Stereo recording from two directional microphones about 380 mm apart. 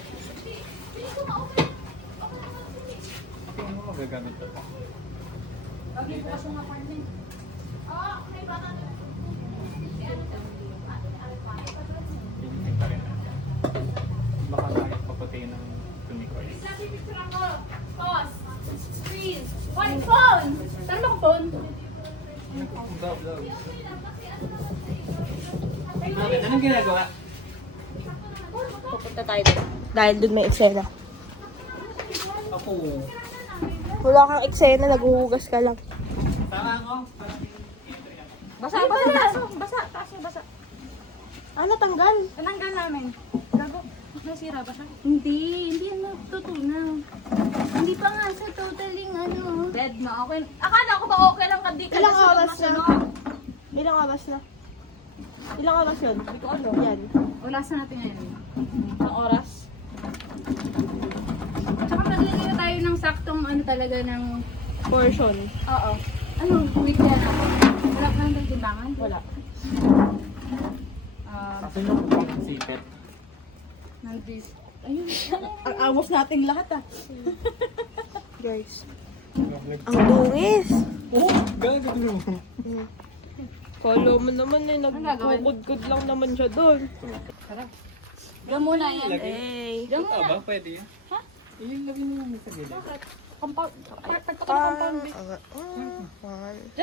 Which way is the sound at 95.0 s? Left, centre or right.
Centre.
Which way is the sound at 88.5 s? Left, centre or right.
Centre.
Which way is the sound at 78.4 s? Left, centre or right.
Centre.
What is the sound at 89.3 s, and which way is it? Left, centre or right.
Speech, centre.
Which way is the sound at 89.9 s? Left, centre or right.
Centre.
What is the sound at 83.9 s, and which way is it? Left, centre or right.
Speech, centre.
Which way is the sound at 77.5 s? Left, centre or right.
Centre.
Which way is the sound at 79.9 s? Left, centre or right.
Centre.